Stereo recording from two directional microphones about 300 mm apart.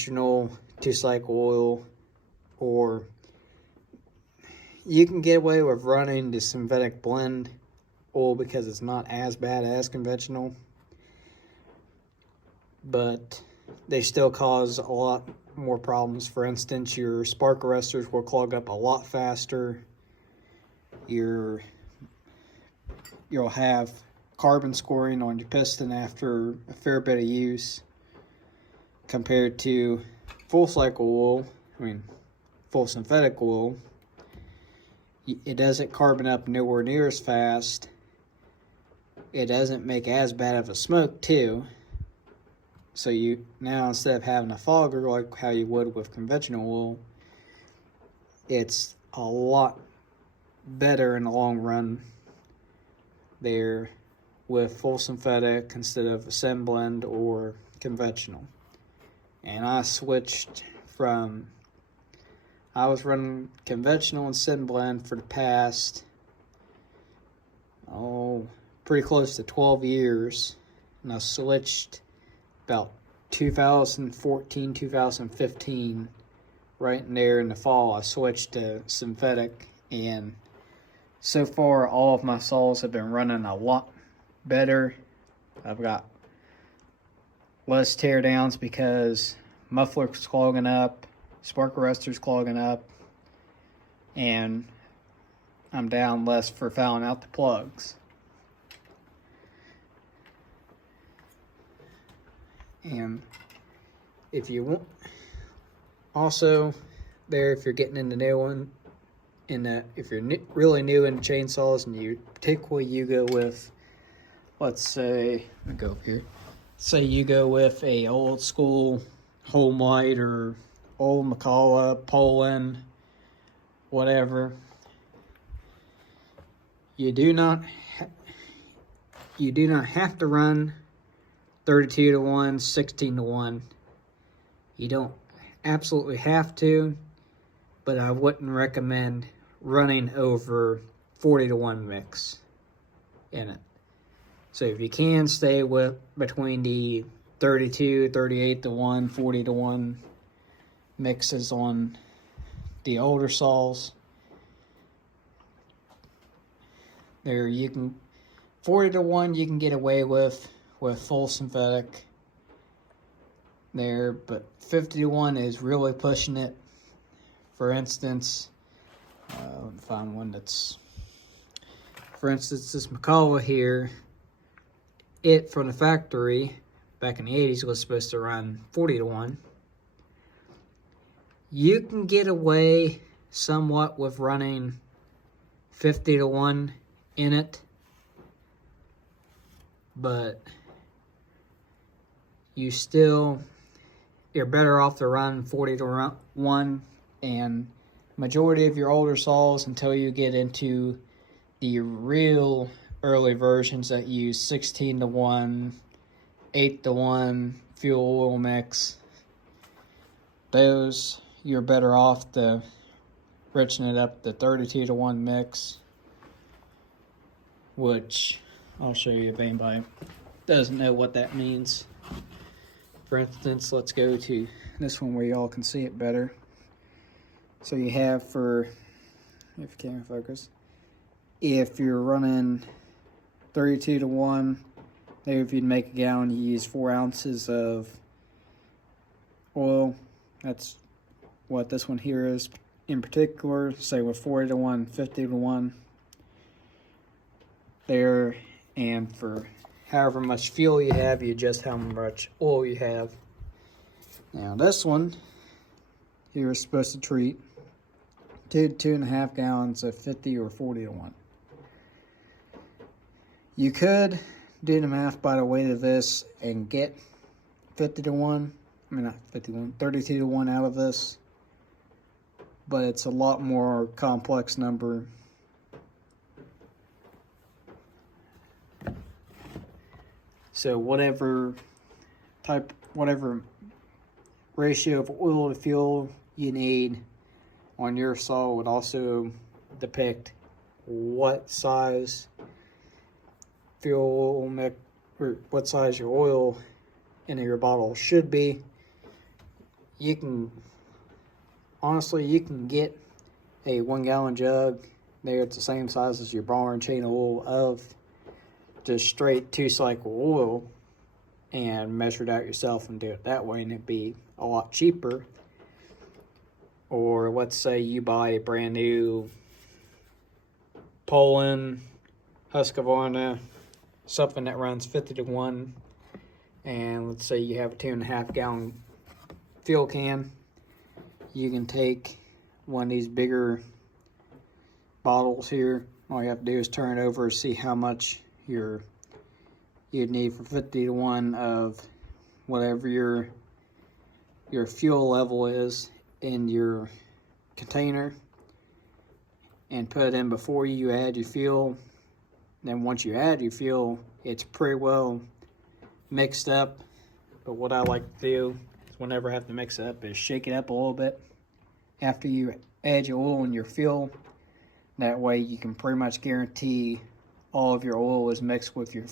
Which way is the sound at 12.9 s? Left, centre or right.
Centre.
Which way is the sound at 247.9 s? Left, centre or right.
Centre.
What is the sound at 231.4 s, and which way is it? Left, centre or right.
Speech, centre.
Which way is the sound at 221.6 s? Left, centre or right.
Right.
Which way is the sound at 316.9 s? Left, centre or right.
Centre.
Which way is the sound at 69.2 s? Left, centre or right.
Centre.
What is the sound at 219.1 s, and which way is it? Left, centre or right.
Speech, right.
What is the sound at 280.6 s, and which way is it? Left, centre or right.
Speech, centre.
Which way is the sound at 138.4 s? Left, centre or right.
Centre.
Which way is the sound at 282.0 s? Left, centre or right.
Centre.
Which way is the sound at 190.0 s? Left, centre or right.
Centre.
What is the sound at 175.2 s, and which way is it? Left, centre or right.
Speech, centre.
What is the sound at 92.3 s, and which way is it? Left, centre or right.
Speech, centre.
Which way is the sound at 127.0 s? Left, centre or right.
Centre.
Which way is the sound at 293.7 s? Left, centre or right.
Centre.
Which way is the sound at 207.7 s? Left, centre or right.
Centre.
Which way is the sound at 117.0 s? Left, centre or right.
Centre.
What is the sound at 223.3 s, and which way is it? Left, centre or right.
Speech, right.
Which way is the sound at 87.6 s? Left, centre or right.
Centre.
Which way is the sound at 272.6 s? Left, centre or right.
Centre.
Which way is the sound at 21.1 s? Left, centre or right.
Centre.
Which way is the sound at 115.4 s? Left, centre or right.
Centre.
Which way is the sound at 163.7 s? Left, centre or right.
Centre.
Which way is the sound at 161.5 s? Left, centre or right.
Centre.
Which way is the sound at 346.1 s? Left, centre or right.
Centre.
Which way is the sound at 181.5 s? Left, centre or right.
Centre.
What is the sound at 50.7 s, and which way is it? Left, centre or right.
Speech, centre.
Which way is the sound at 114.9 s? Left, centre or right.
Centre.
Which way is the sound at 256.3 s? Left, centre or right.
Centre.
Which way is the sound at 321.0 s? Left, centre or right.
Centre.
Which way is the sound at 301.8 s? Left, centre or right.
Centre.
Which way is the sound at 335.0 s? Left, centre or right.
Centre.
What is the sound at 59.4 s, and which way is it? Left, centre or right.
Speech, centre.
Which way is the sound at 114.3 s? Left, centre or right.
Centre.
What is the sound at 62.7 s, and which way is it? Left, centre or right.
Speech, centre.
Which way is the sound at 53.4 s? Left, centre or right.
Centre.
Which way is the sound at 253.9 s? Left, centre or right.
Centre.